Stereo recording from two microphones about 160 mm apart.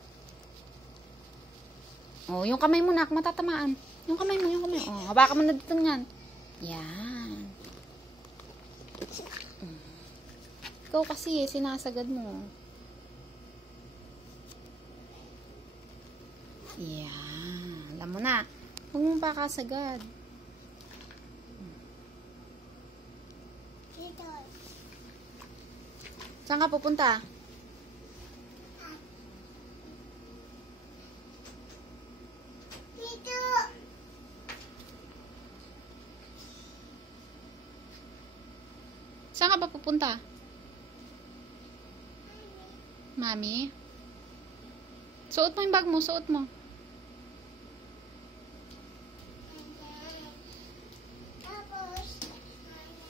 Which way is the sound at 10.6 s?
5° left (ahead or behind).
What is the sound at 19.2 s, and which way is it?
Speech, 20° right (ahead or behind).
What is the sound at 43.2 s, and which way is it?
A woman's voice, 20° right (ahead or behind).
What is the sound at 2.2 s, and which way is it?
A child's voice, 5° left (ahead or behind).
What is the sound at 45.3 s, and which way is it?
A woman's voice, 20° right (ahead or behind).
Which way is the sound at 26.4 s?
25° right (ahead or behind).